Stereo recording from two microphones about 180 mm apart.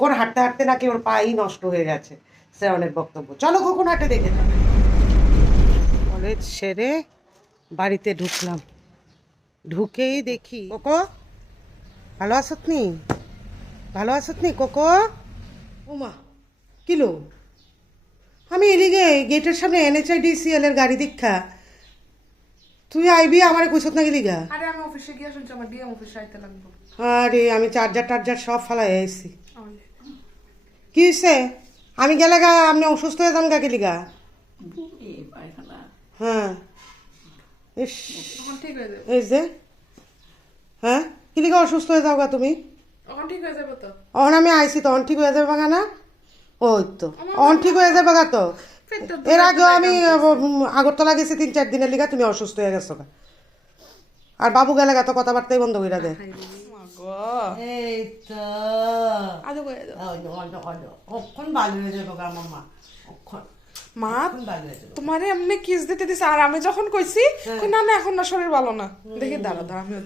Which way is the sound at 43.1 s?
70° left (ahead or behind).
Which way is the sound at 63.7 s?
Centre (ahead or behind).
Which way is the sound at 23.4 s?
Centre (ahead or behind).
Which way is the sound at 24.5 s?
10° left (ahead or behind).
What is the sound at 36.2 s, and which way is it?
Speech, centre (ahead or behind).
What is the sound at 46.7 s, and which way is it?
A woman's voice, centre (ahead or behind).